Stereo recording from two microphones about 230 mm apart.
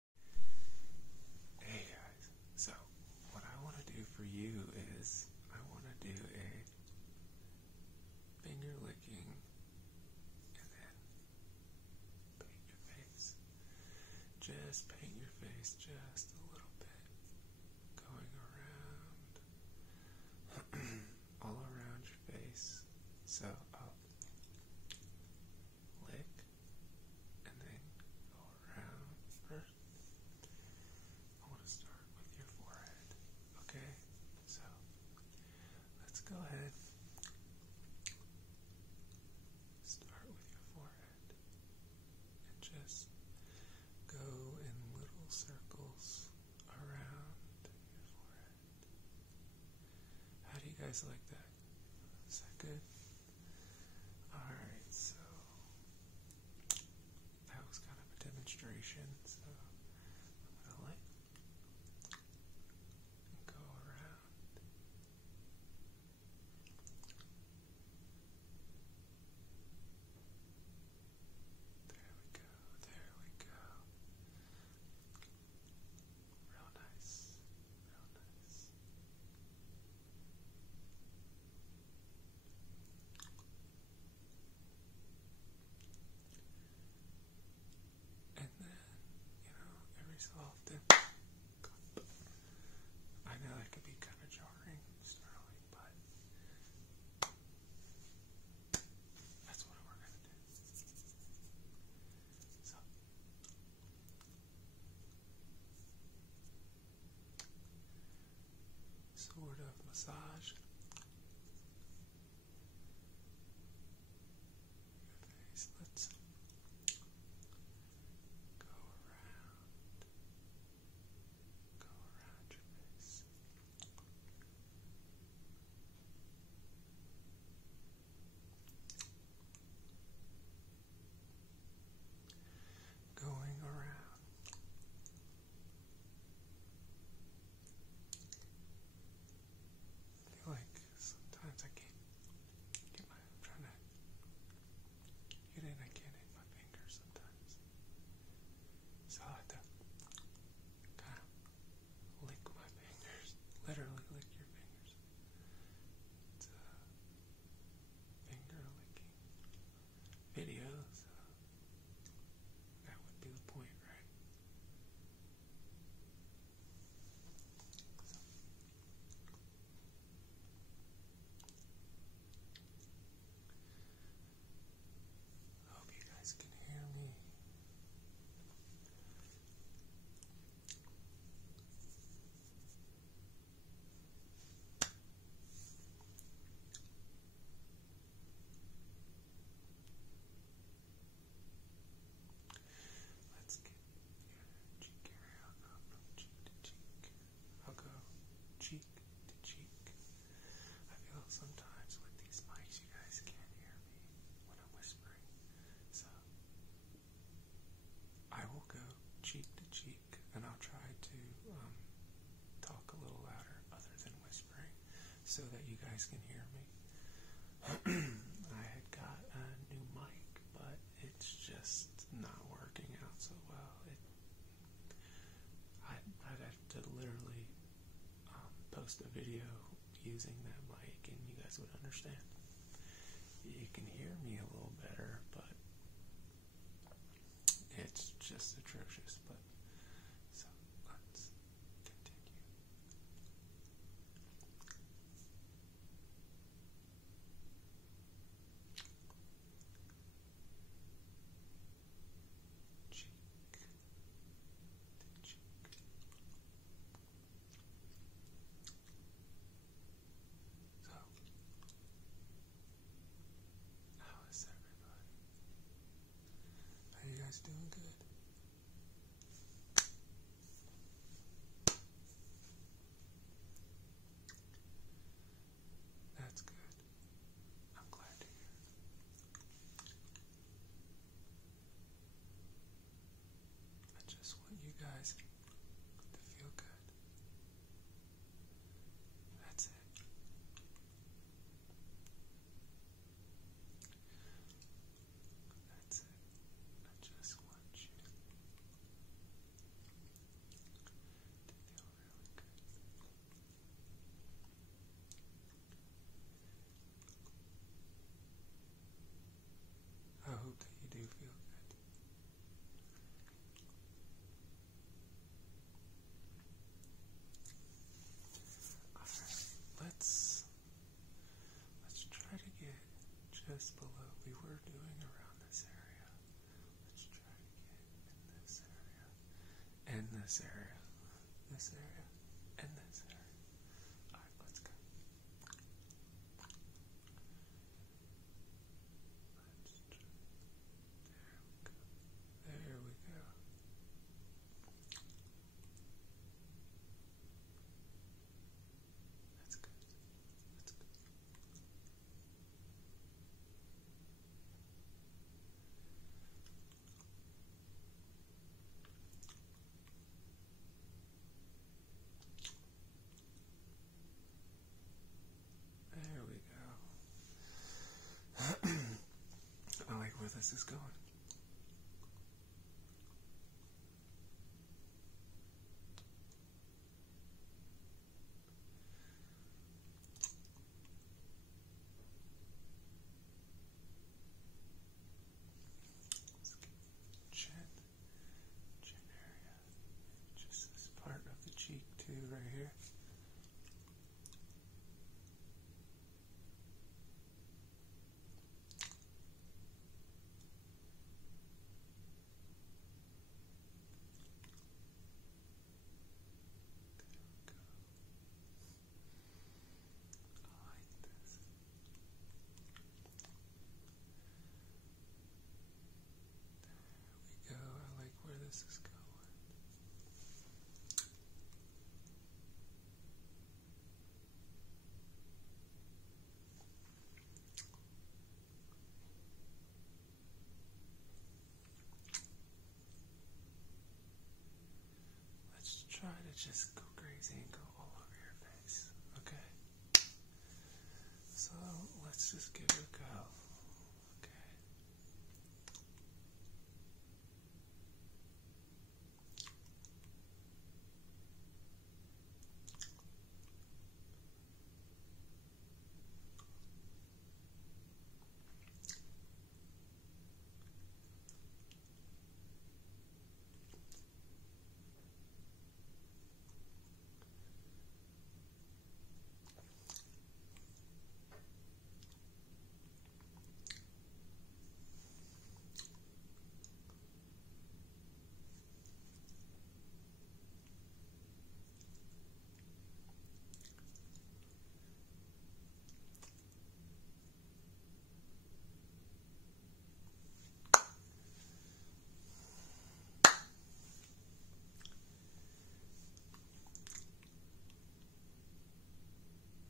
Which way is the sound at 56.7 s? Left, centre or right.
Centre.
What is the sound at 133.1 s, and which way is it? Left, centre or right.
Whispering, centre.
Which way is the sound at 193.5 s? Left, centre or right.
Centre.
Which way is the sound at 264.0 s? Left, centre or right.
Centre.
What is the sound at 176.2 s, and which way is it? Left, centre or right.
Whispering, centre.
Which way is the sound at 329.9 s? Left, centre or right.
Centre.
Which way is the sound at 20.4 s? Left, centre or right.
Centre.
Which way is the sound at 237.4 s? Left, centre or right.
Centre.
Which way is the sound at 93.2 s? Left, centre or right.
Centre.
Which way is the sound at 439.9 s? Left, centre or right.
Centre.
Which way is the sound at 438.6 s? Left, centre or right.
Centre.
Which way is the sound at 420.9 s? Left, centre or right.
Centre.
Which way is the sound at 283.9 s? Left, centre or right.
Centre.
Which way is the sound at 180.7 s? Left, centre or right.
Centre.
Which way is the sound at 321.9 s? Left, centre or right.
Centre.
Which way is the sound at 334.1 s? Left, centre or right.
Centre.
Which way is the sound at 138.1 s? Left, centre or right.
Centre.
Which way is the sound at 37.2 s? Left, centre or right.
Centre.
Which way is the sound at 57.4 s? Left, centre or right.
Centre.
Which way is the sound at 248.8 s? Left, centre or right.
Centre.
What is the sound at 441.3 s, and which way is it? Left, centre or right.
Speech, centre.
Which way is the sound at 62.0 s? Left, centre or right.
Centre.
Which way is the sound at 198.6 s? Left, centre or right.
Centre.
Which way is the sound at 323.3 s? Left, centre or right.
Centre.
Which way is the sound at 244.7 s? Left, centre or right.
Centre.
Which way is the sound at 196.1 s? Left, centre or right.
Centre.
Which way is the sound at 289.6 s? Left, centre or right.
Centre.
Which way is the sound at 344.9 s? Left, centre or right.
Centre.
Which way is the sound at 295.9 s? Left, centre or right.
Centre.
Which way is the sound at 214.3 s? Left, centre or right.
Centre.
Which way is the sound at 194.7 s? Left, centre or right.
Centre.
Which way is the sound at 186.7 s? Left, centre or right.
Centre.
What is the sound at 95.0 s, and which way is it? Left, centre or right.
Whispering, centre.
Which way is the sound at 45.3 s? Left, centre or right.
Centre.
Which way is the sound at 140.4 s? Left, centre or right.
Centre.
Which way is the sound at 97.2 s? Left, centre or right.
Centre.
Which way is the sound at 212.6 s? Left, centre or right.
Centre.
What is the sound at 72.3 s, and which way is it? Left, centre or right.
Whispering, centre.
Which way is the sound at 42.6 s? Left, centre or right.
Centre.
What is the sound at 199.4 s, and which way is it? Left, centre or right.
Whispering, centre.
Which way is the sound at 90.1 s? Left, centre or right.
Centre.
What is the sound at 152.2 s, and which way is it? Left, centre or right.
Whispering, centre.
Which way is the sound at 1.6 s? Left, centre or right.
Centre.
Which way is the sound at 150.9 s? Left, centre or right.
Centre.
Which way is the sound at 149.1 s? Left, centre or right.
Centre.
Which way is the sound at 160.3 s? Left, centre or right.
Centre.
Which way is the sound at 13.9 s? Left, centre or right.
Centre.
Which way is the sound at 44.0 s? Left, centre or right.
Centre.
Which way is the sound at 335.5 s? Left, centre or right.
Centre.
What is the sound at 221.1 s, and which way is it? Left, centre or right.
Whispering, centre.